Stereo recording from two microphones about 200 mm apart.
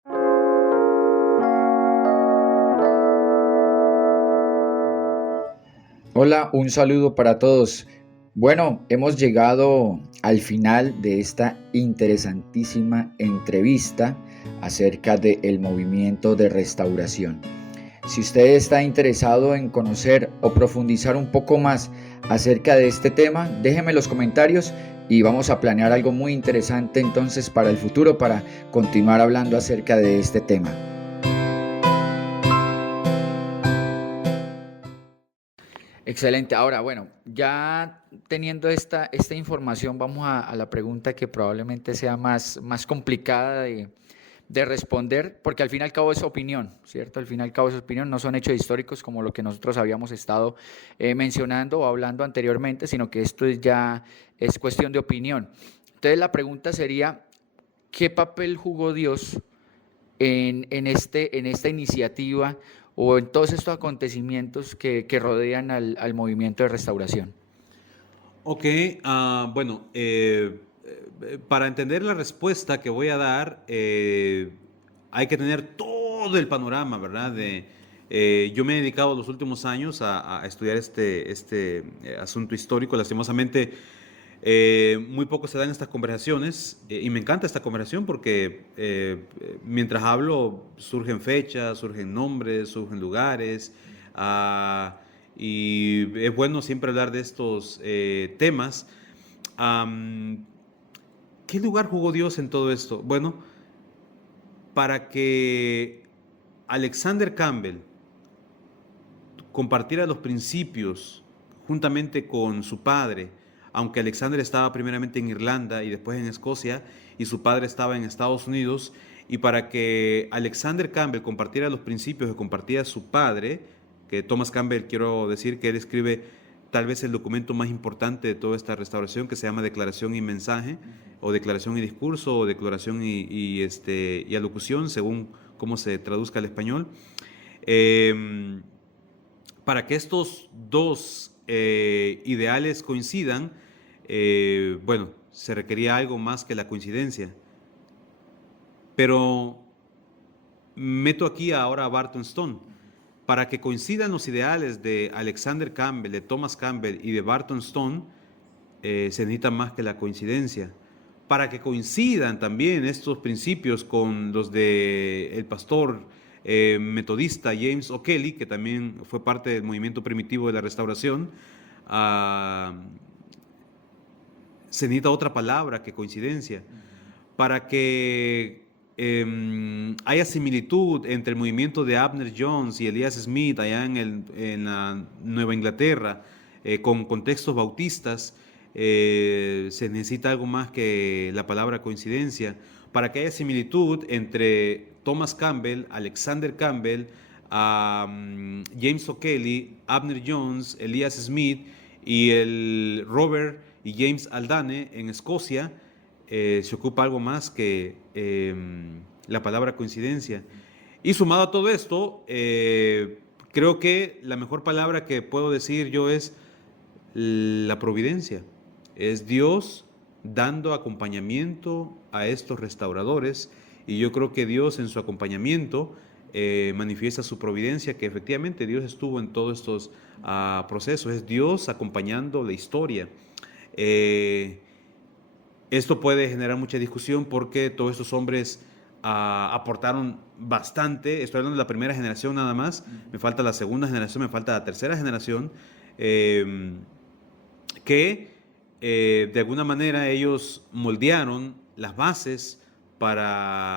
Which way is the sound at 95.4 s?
15° left (ahead or behind).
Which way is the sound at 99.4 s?
60° left (ahead or behind).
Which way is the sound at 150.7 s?
55° left (ahead or behind).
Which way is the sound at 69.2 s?
55° left (ahead or behind).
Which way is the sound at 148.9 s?
55° left (ahead or behind).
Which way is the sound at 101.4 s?
60° left (ahead or behind).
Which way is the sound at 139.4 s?
55° left (ahead or behind).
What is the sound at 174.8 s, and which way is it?
Speech, 60° left (ahead or behind).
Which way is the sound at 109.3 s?
60° left (ahead or behind).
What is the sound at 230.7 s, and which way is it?
Speech, 60° left (ahead or behind).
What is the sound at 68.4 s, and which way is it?
Speech, 55° left (ahead or behind).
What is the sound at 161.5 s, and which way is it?
Speech, 60° left (ahead or behind).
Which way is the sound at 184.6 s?
60° left (ahead or behind).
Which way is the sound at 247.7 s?
60° left (ahead or behind).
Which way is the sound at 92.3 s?
60° left (ahead or behind).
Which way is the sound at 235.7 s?
60° left (ahead or behind).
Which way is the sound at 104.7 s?
60° left (ahead or behind).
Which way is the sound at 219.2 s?
60° left (ahead or behind).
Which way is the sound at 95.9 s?
60° left (ahead or behind).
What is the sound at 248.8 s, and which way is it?
Speech, 60° left (ahead or behind).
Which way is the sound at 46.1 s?
55° left (ahead or behind).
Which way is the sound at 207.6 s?
55° left (ahead or behind).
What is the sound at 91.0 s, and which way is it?
Speech, 90° left.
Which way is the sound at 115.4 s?
55° left (ahead or behind).